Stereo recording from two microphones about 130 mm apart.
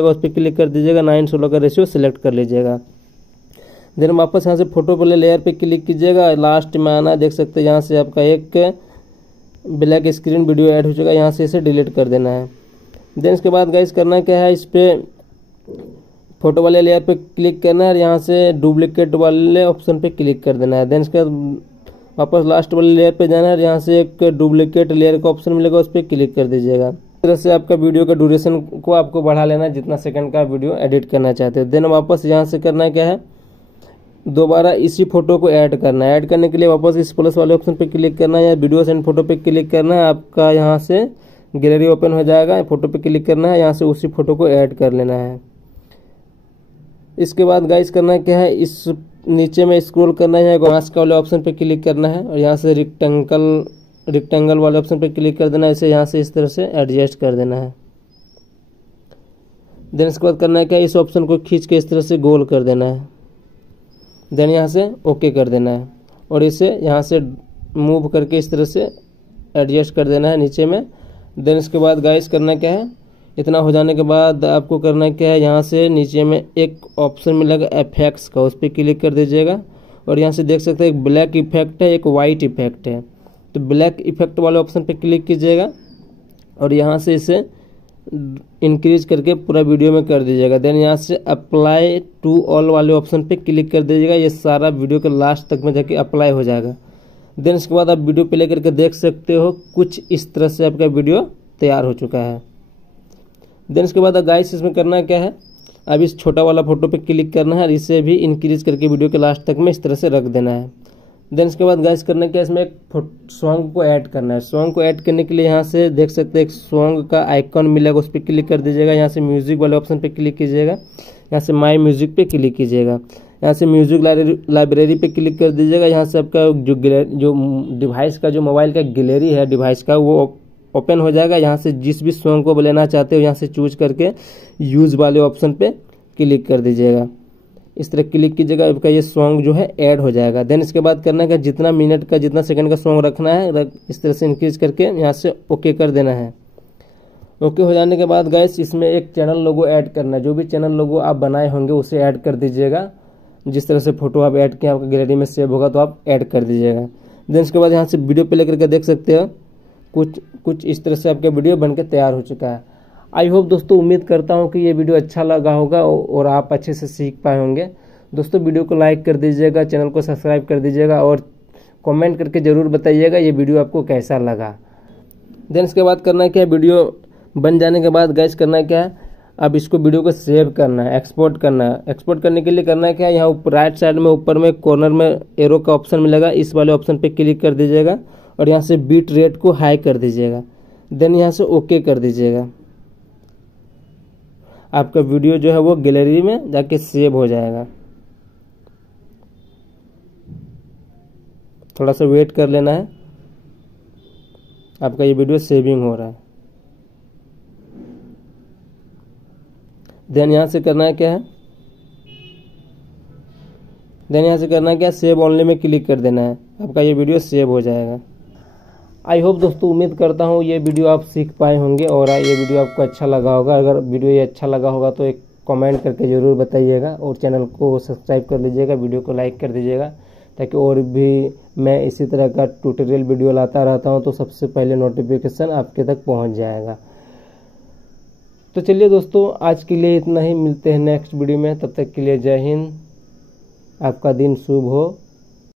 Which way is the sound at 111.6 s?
30° left (ahead or behind).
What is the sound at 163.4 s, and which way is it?
Speech, 15° right (ahead or behind).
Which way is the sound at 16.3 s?
30° left (ahead or behind).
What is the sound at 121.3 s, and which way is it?
A man's voice, 15° left (ahead or behind).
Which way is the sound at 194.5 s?
30° left (ahead or behind).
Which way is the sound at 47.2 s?
25° left (ahead or behind).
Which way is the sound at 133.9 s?
20° left (ahead or behind).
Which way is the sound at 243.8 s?
20° right (ahead or behind).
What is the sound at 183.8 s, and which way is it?
Speech, 5° left (ahead or behind).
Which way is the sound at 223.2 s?
20° right (ahead or behind).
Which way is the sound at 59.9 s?
25° left (ahead or behind).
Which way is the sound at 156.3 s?
30° left (ahead or behind).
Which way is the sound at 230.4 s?
10° right (ahead or behind).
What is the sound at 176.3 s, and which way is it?
A man's voice, 15° left (ahead or behind).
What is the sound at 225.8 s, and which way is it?
Speech, 20° right (ahead or behind).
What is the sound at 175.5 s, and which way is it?
Speech, 20° left (ahead or behind).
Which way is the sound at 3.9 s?
25° left (ahead or behind).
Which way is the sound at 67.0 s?
30° left (ahead or behind).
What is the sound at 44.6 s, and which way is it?
Speech, 20° left (ahead or behind).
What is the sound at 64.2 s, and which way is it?
Speech, 35° left (ahead or behind).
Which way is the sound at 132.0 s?
15° left (ahead or behind).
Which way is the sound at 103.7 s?
30° left (ahead or behind).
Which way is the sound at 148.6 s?
20° left (ahead or behind).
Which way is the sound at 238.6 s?
Centre (ahead or behind).